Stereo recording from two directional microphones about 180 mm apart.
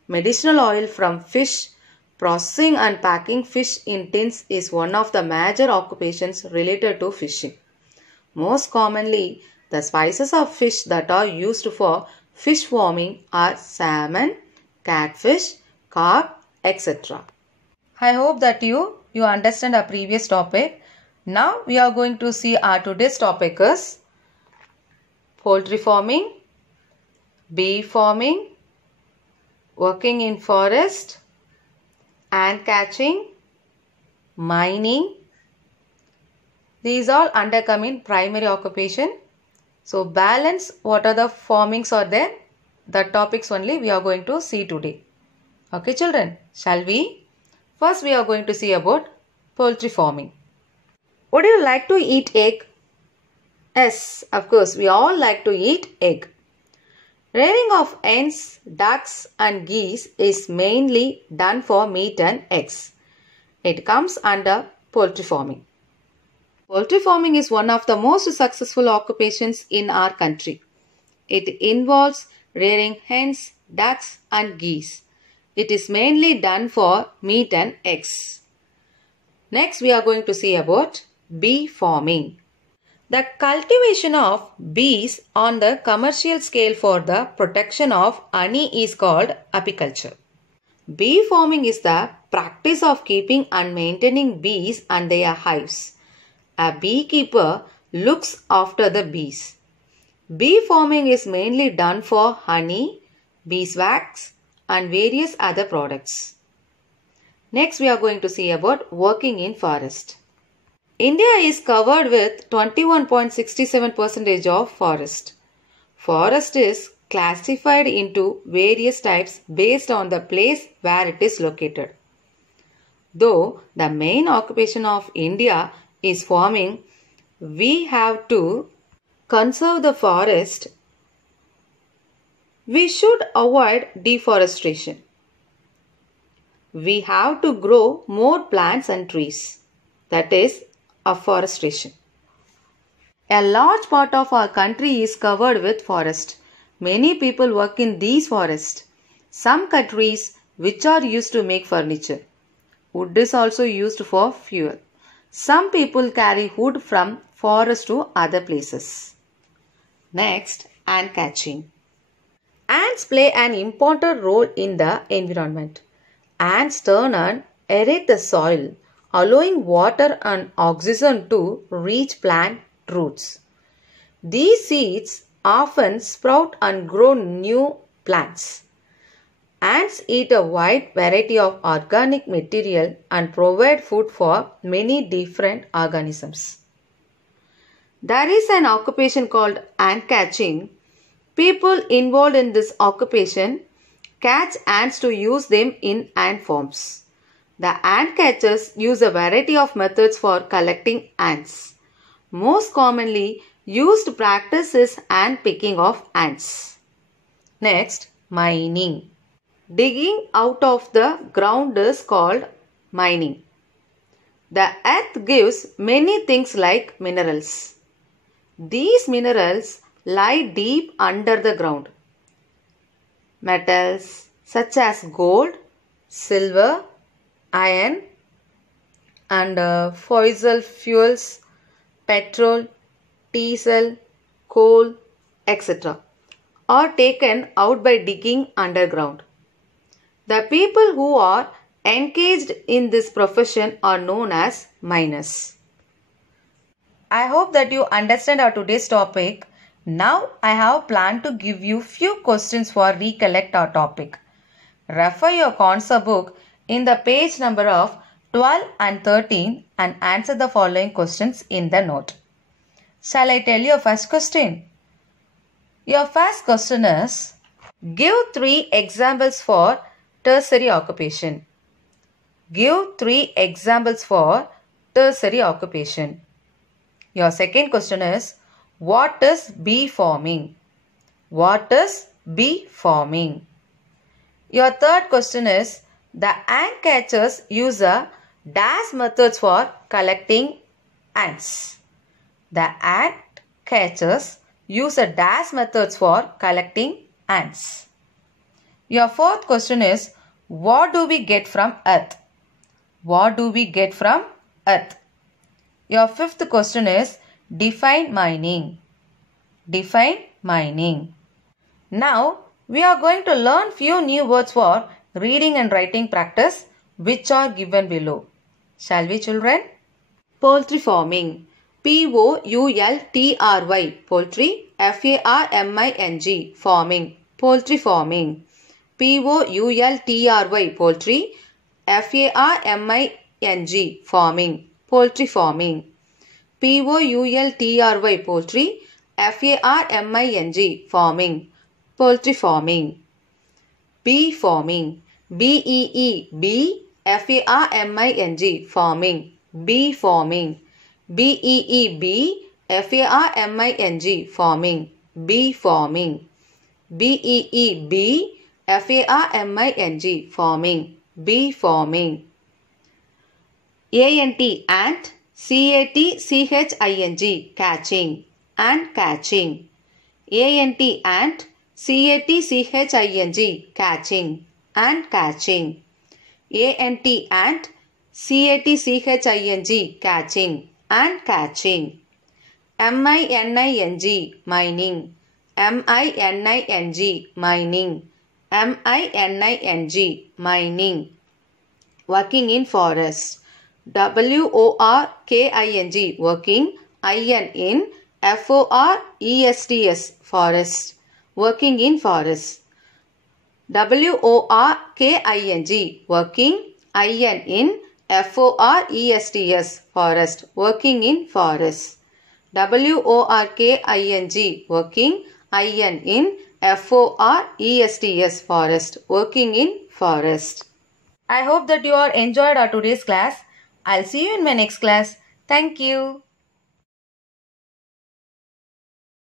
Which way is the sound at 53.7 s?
20° left (ahead or behind).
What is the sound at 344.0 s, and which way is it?
A woman's voice, 20° left (ahead or behind).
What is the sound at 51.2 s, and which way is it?
Speech, 10° left (ahead or behind).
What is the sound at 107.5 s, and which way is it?
Speech, 25° left (ahead or behind).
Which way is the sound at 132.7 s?
25° left (ahead or behind).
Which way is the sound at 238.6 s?
15° left (ahead or behind).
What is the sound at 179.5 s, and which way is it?
A woman's voice, 20° left (ahead or behind).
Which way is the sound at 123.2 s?
25° left (ahead or behind).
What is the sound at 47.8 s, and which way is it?
Speech, 20° left (ahead or behind).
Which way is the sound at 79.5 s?
25° left (ahead or behind).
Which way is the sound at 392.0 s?
20° left (ahead or behind).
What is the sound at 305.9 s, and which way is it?
Speech, 20° left (ahead or behind).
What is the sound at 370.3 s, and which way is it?
Speech, 25° left (ahead or behind).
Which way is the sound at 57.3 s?
20° left (ahead or behind).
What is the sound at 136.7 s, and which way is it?
Speech, 25° left (ahead or behind).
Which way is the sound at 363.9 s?
25° left (ahead or behind).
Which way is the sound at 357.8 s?
20° left (ahead or behind).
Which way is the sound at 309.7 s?
20° left (ahead or behind).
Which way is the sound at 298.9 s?
20° left (ahead or behind).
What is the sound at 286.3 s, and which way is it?
Speech, 20° left (ahead or behind).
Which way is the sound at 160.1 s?
30° left (ahead or behind).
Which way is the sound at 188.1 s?
15° left (ahead or behind).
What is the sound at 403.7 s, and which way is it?
A woman's voice, 20° left (ahead or behind).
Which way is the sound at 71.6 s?
25° left (ahead or behind).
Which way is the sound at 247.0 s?
15° left (ahead or behind).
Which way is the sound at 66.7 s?
20° left (ahead or behind).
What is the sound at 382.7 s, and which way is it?
A woman's voice, 20° left (ahead or behind).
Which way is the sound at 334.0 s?
20° left (ahead or behind).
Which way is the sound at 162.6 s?
20° left (ahead or behind).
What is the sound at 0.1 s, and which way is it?
A woman's voice, 15° left (ahead or behind).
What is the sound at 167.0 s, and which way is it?
Speech, 15° left (ahead or behind).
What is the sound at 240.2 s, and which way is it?
Speech, 20° left (ahead or behind).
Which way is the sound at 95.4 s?
25° left (ahead or behind).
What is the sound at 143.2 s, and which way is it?
Speech, 20° left (ahead or behind).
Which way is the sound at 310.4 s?
25° left (ahead or behind).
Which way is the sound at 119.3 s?
25° left (ahead or behind).